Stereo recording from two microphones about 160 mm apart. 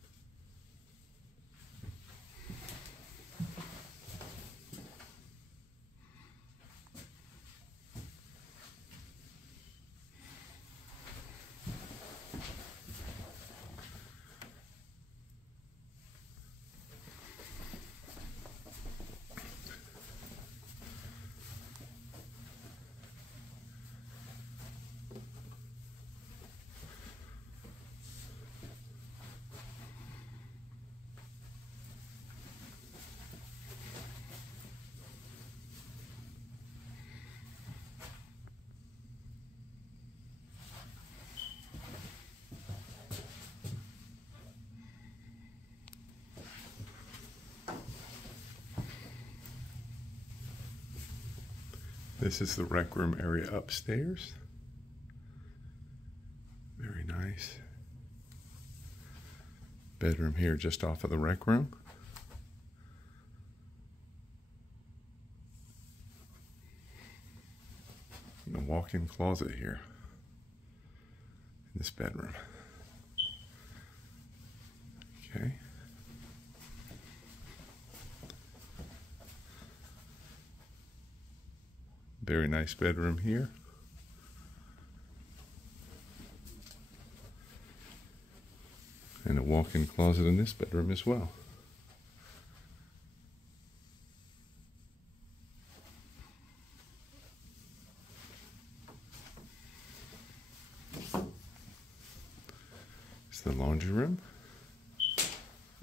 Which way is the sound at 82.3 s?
5° right (ahead or behind).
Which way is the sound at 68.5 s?
Centre (ahead or behind).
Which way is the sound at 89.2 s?
25° left (ahead or behind).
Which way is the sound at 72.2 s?
10° right (ahead or behind).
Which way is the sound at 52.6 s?
10° left (ahead or behind).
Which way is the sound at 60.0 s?
5° right (ahead or behind).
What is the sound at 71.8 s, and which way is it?
Speech, 10° right (ahead or behind).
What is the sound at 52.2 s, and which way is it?
Speech, centre (ahead or behind).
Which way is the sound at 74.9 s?
5° right (ahead or behind).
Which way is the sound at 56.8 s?
Centre (ahead or behind).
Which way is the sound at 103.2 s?
5° left (ahead or behind).